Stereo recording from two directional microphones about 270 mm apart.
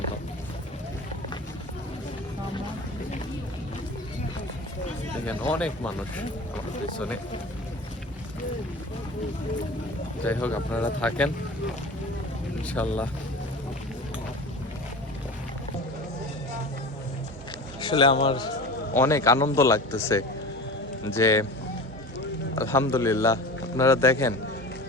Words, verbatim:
দেখেন অনেক মানুষ আমাদের পিছনে। যাই হোক আপনারা থাকেন ইনশাল্লাহ। আসলে আমার অনেক আনন্দ লাগতেছে যে আলহামদুলিল্লাহ আপনারা দেখেন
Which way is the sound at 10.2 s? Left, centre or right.
Centre.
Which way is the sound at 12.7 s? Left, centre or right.
Centre.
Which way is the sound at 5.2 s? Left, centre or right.
Centre.